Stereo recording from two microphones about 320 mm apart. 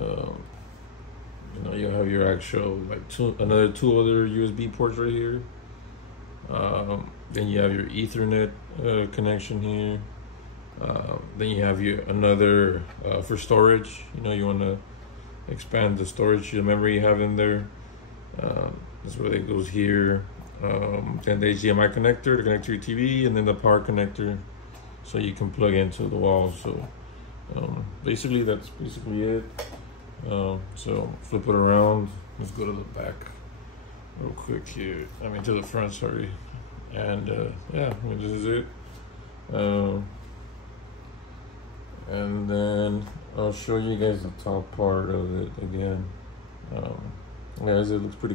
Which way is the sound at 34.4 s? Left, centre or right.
Left.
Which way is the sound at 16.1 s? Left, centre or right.
Left.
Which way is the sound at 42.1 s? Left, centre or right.
Centre.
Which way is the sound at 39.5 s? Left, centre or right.
Centre.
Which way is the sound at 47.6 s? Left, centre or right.
Centre.